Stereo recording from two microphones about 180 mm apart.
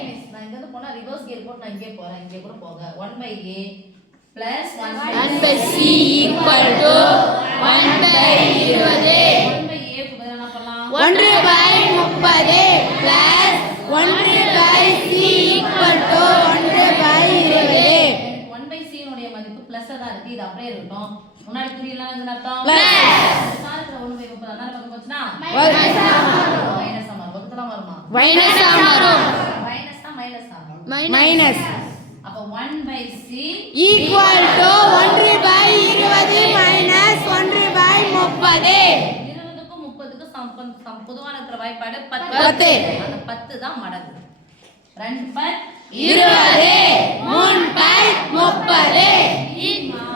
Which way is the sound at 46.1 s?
25° left (ahead or behind).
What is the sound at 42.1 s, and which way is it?
A woman's voice, centre (ahead or behind).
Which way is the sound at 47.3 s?
25° left (ahead or behind).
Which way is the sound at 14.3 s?
25° left (ahead or behind).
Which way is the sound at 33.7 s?
25° left (ahead or behind).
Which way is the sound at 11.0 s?
20° left (ahead or behind).